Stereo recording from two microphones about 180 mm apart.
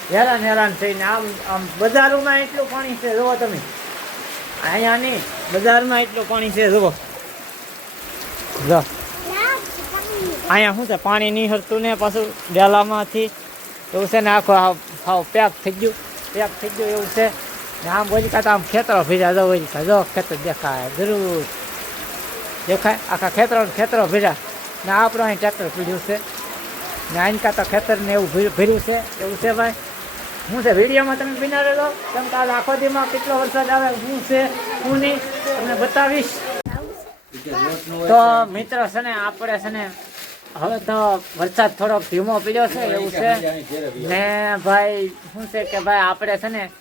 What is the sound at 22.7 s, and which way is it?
Speech, centre (ahead or behind).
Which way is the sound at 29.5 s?
5° right (ahead or behind).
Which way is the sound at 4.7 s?
15° right (ahead or behind).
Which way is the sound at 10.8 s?
25° left (ahead or behind).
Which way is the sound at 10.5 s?
Centre (ahead or behind).